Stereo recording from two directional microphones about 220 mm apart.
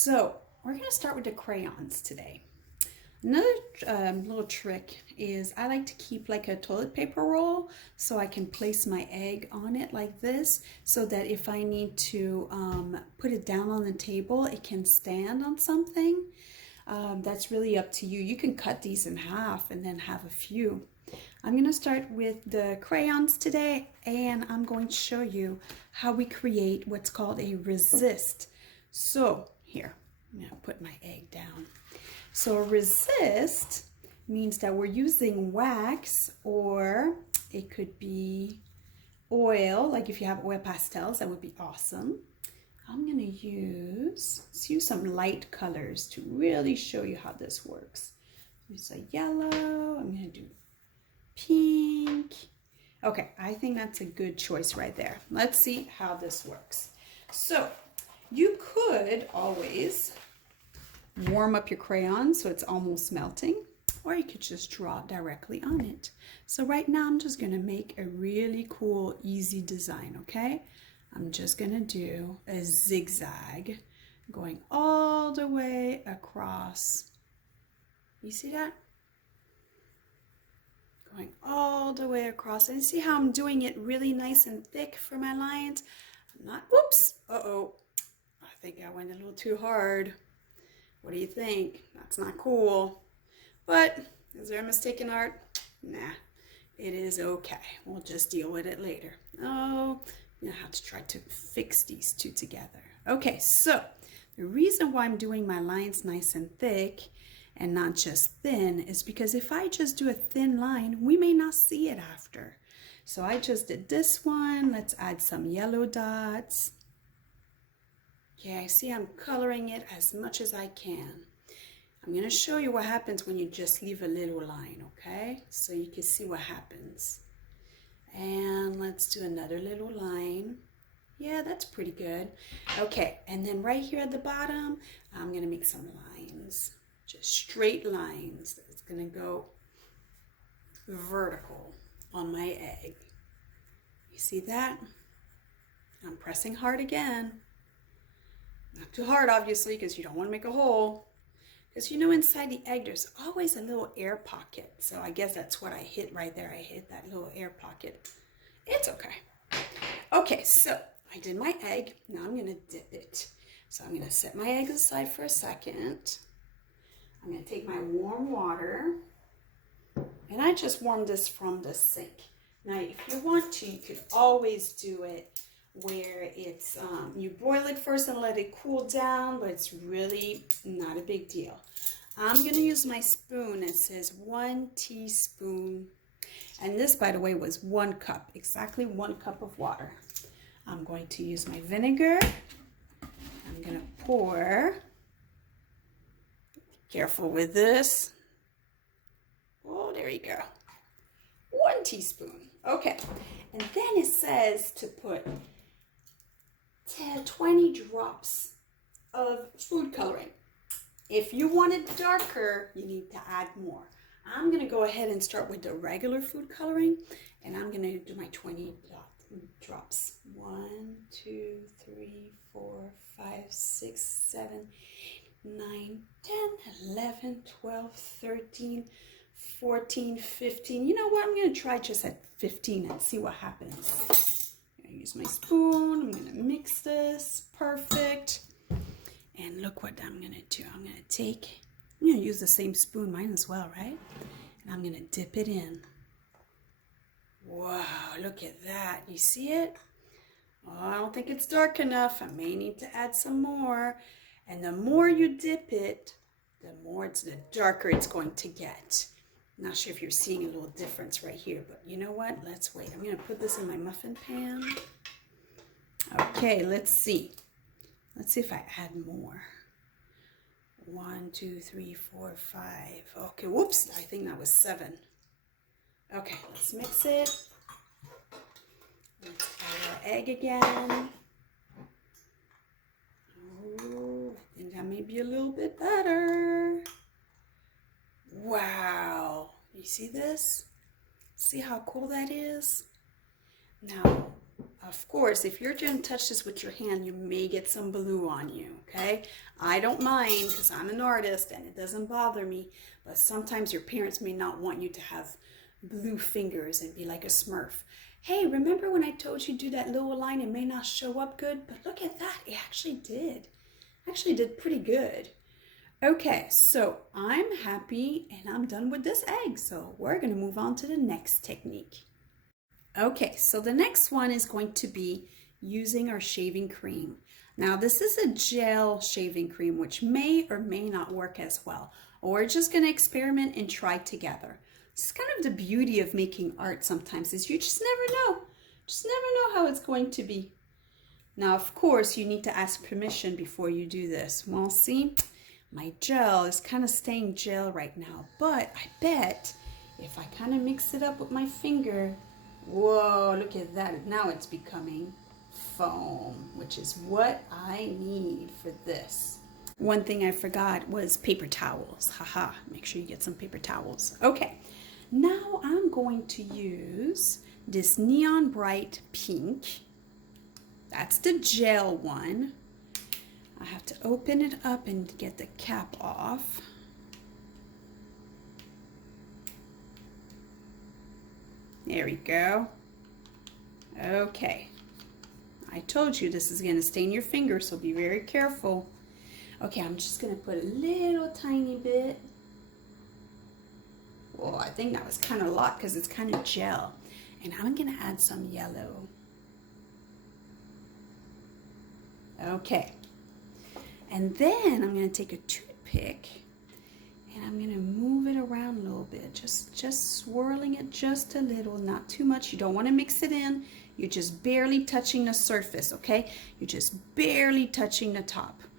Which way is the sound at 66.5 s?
50° right (ahead or behind).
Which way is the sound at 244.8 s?
50° right (ahead or behind).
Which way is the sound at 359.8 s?
45° right (ahead or behind).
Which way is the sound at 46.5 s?
45° right (ahead or behind).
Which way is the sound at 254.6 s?
50° right (ahead or behind).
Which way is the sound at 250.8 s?
50° right (ahead or behind).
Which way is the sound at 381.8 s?
50° right (ahead or behind).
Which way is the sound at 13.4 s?
45° right (ahead or behind).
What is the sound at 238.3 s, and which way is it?
Speech, 45° right (ahead or behind).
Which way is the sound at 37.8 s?
50° right (ahead or behind).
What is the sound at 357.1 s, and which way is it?
Speech, 45° right (ahead or behind).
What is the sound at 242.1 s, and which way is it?
Speech, 45° right (ahead or behind).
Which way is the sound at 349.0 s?
50° right (ahead or behind).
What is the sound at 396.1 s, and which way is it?
Speech, 45° right (ahead or behind).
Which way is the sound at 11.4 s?
50° right (ahead or behind).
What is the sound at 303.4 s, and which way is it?
A woman's voice, 30° right (ahead or behind).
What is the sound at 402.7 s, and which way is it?
Speech, 45° right (ahead or behind).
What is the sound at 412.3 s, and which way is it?
Speech, 50° right (ahead or behind).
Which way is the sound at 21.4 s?
50° right (ahead or behind).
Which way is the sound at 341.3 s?
50° right (ahead or behind).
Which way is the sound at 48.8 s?
45° right (ahead or behind).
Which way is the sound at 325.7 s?
45° right (ahead or behind).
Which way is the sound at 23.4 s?
50° right (ahead or behind).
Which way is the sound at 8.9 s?
50° right (ahead or behind).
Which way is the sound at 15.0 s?
50° right (ahead or behind).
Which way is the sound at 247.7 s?
50° right (ahead or behind).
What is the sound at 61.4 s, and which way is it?
Speech, 45° right (ahead or behind).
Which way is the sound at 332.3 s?
45° right (ahead or behind).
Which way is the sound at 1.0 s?
50° right (ahead or behind).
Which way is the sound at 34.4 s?
50° right (ahead or behind).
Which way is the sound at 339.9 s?
55° right (ahead or behind).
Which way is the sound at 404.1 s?
45° right (ahead or behind).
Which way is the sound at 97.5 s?
45° right (ahead or behind).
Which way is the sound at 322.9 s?
45° right (ahead or behind).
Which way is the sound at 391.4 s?
45° right (ahead or behind).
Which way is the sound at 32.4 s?
45° right (ahead or behind).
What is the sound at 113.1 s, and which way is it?
A woman's voice, 45° right (ahead or behind).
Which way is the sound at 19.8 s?
50° right (ahead or behind).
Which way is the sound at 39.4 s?
45° right (ahead or behind).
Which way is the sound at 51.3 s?
50° right (ahead or behind).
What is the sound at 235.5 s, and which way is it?
Speech, 45° right (ahead or behind).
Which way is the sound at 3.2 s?
50° right (ahead or behind).